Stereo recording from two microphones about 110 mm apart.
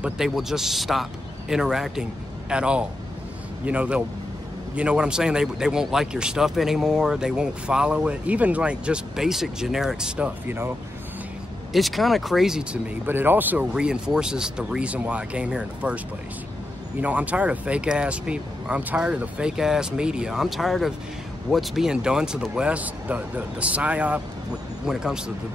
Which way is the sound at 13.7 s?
5° right (ahead or behind).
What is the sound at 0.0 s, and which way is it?
Speech, 5° right (ahead or behind).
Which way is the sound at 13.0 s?
20° right (ahead or behind).